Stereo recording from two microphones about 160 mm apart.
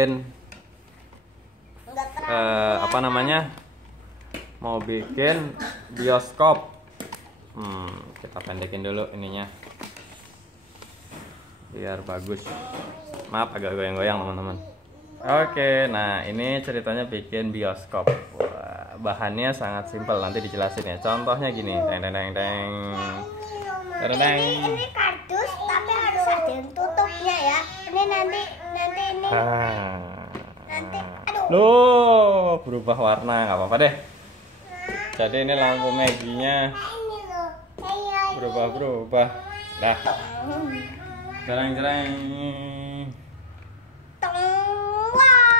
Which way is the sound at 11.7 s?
20° right (ahead or behind).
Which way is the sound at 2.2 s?
10° right (ahead or behind).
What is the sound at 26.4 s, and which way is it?
Child singing, 50° left (ahead or behind).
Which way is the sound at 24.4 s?
55° left (ahead or behind).